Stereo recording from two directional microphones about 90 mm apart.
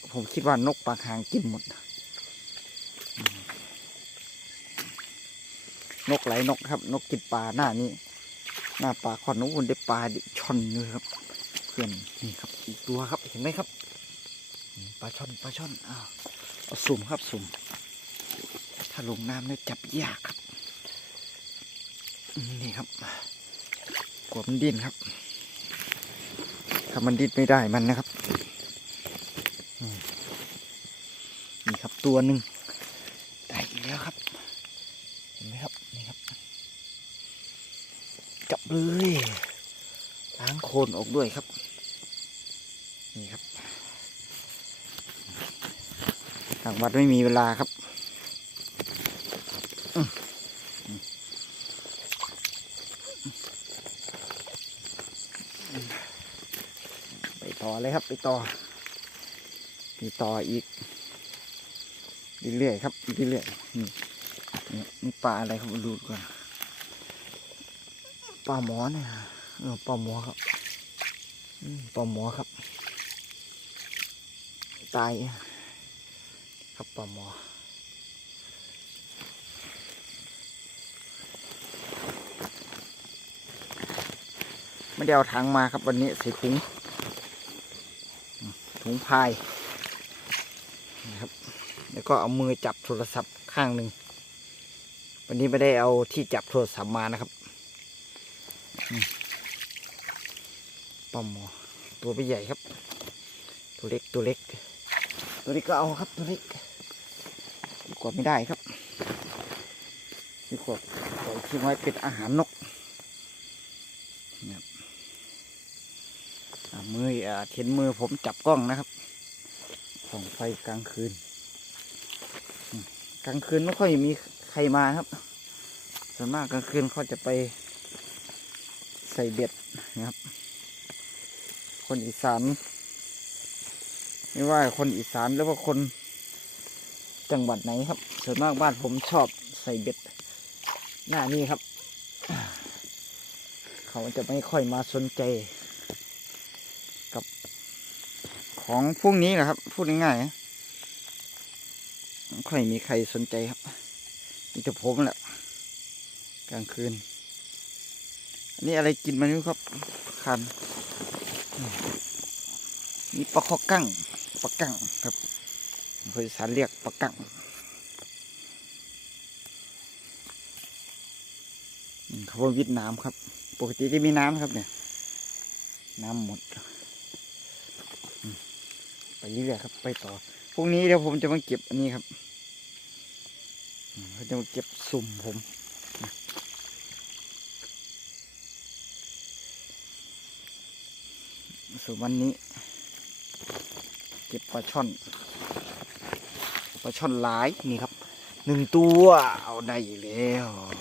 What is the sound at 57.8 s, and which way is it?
Speech, 30° left (ahead or behind).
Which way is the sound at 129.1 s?
30° left (ahead or behind).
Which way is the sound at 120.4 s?
30° left (ahead or behind).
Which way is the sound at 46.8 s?
5° left (ahead or behind).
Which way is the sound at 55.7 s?
30° left (ahead or behind).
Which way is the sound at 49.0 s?
55° right (ahead or behind).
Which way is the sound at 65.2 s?
15° left (ahead or behind).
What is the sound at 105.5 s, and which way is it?
Speech, 35° left (ahead or behind).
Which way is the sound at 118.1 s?
5° right (ahead or behind).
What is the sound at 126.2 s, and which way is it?
Speech, 25° left (ahead or behind).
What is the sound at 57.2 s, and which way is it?
Cricket, 40° left (ahead or behind).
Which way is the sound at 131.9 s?
25° left (ahead or behind).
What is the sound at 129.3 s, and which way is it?
Speech, 15° left (ahead or behind).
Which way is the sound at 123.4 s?
40° left (ahead or behind).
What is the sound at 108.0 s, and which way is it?
Speech, 25° left (ahead or behind).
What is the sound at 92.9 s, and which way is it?
Speech, 15° left (ahead or behind).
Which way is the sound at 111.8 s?
30° right (ahead or behind).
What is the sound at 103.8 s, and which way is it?
Speech, 10° left (ahead or behind).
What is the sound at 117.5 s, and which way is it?
Speech, 20° left (ahead or behind).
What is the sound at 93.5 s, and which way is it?
Speech, 5° left (ahead or behind).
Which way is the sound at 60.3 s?
5° left (ahead or behind).